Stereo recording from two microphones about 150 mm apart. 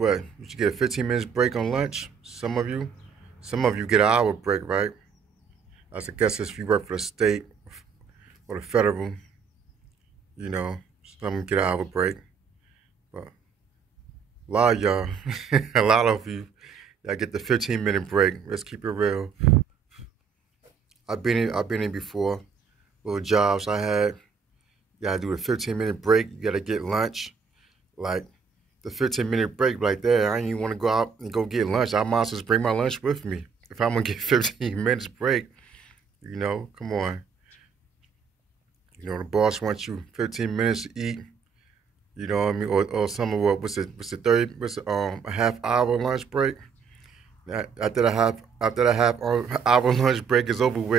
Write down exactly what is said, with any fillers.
what, you should get a fifteen minutes break on lunch. Some of you, some of you get an hour break, right? I guess if you work for the state or the federal, you know, some get an hour break. But a lot of y'all, a lot of you, y'all get the fifteen minute break. Let's keep it real. I've been in, I've been in before. Little jobs I had. You gotta do a fifteen minute break. You gotta get lunch. Like the fifteen minute break like that, I ain't even want to go out and go get lunch. I might as well bring my lunch with me. If I'm gonna get fifteen minutes break, you know, come on. You know, the boss wants you fifteen minutes to eat. You know what I mean? Or, or some of what, what's it, what's the thirty, what's it, um, a half hour lunch break? After the half, after the half hour lunch break is over with,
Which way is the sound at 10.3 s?
5° right (ahead or behind).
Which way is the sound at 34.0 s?
Centre (ahead or behind).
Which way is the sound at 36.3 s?
5° right (ahead or behind).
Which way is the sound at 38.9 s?
5° right (ahead or behind).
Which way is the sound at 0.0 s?
Centre (ahead or behind).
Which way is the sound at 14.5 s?
5° right (ahead or behind).